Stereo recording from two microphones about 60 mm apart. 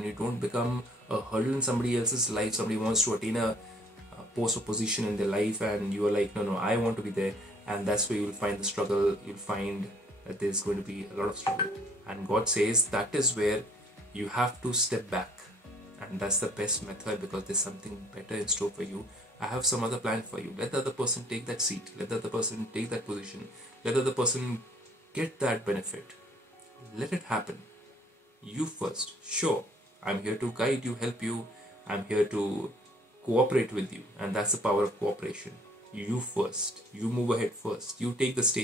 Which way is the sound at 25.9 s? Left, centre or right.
Centre.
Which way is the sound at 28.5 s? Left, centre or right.
Centre.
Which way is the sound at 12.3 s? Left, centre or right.
Centre.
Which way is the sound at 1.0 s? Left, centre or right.
Centre.